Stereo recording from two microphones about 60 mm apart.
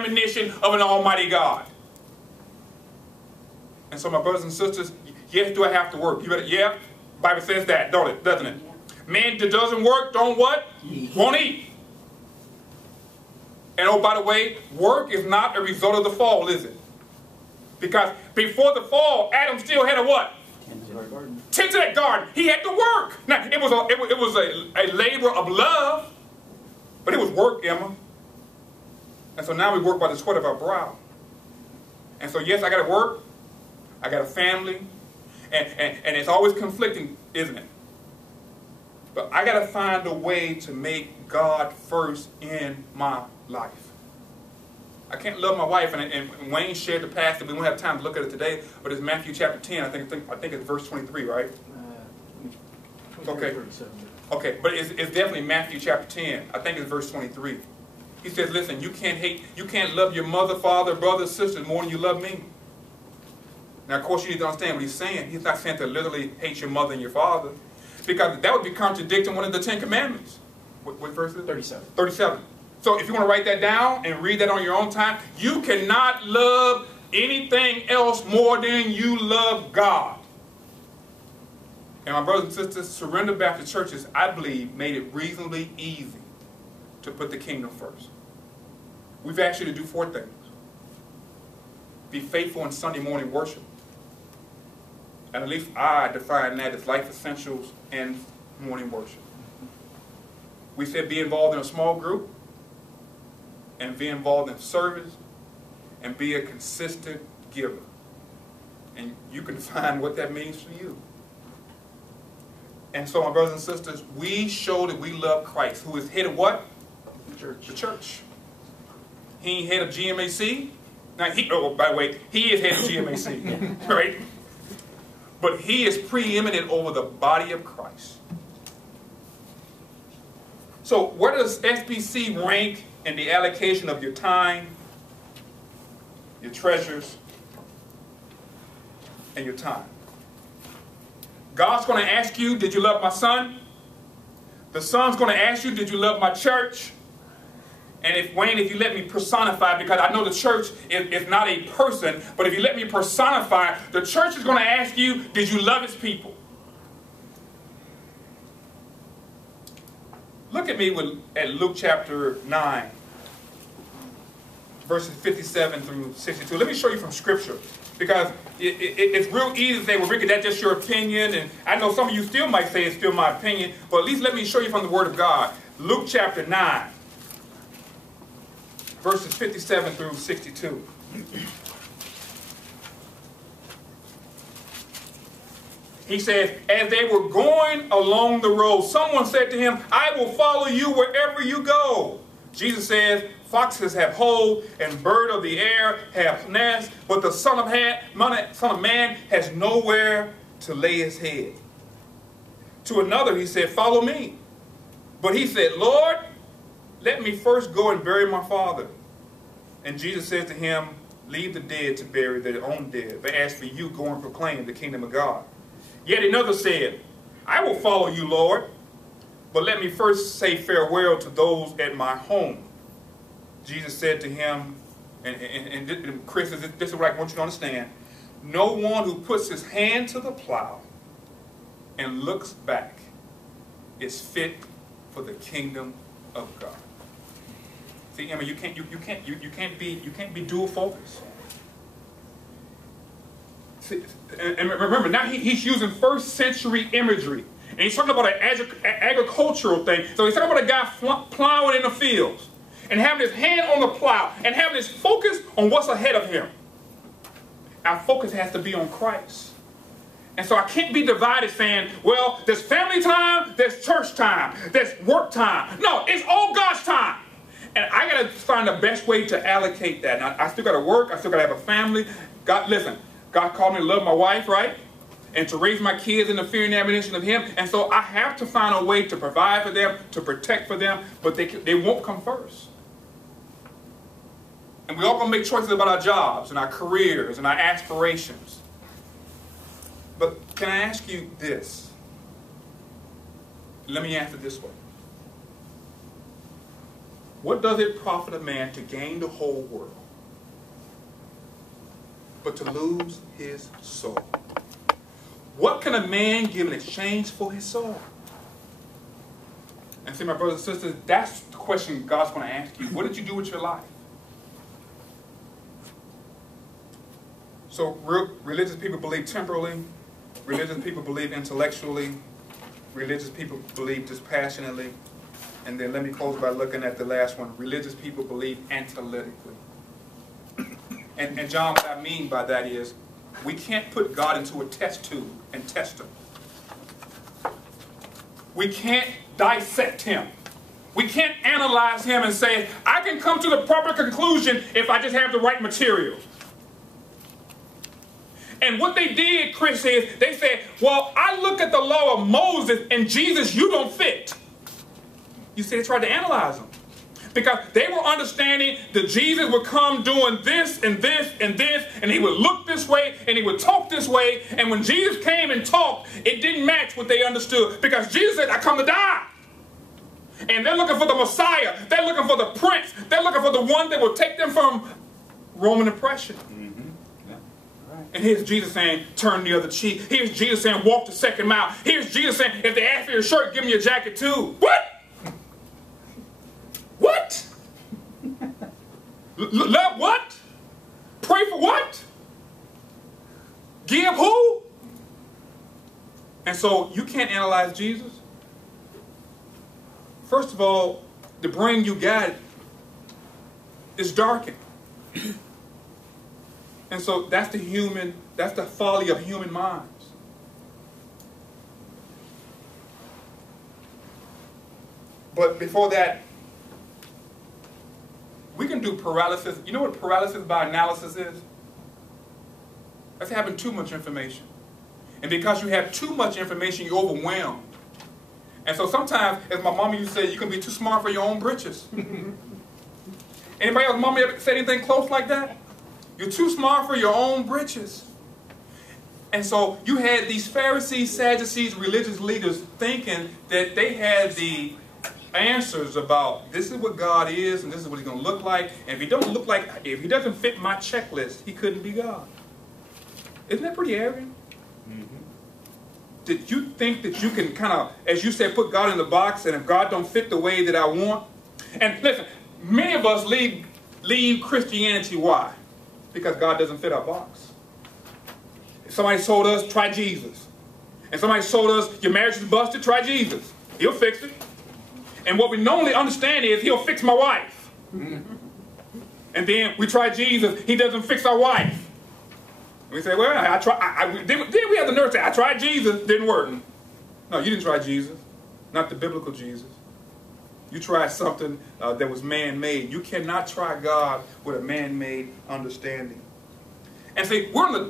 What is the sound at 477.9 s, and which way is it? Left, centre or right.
Speech, left.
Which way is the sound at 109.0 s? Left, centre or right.
Centre.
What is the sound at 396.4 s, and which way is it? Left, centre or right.
Speech, centre.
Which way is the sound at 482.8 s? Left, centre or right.
Centre.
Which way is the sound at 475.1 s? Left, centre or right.
Centre.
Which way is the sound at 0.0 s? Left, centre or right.
Centre.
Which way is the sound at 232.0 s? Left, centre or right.
Centre.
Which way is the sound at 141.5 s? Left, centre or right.
Centre.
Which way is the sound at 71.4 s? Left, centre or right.
Left.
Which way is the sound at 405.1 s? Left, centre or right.
Right.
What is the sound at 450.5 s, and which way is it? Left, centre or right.
Speech, centre.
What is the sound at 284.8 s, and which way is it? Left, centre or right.
A man's voice, centre.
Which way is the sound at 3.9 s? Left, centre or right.
Centre.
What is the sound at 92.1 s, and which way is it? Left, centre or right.
Speech, centre.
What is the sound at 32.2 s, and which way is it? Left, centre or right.
Speech, centre.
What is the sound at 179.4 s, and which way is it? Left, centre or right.
A man's voice, centre.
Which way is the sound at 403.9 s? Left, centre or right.
Centre.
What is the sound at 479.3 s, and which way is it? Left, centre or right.
Speech, centre.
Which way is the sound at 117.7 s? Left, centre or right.
Centre.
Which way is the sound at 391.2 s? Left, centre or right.
Centre.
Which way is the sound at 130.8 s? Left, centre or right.
Centre.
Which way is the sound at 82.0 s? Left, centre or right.
Centre.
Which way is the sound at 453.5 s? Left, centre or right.
Centre.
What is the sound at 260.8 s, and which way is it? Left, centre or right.
Speech, centre.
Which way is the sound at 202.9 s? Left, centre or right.
Centre.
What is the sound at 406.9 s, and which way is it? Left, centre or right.
Speech, centre.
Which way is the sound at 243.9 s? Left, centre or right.
Centre.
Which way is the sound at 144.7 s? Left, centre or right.
Centre.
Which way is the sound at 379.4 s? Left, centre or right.
Centre.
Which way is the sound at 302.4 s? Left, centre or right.
Centre.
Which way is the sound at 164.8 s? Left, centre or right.
Centre.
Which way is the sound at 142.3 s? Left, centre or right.
Centre.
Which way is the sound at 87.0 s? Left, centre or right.
Centre.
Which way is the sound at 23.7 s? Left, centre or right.
Centre.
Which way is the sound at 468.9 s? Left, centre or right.
Centre.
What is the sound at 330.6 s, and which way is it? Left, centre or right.
Throat clearing, left.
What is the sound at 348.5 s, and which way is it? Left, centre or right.
Speech, centre.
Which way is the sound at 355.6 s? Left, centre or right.
Centre.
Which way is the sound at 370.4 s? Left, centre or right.
Centre.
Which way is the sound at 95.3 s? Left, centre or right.
Centre.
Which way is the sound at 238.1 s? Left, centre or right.
Centre.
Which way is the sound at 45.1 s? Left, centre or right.
Centre.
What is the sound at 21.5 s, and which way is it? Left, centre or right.
A man's voice, centre.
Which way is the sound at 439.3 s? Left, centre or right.
Centre.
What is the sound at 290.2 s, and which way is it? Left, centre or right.
A man's voice, centre.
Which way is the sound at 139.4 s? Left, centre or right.
Centre.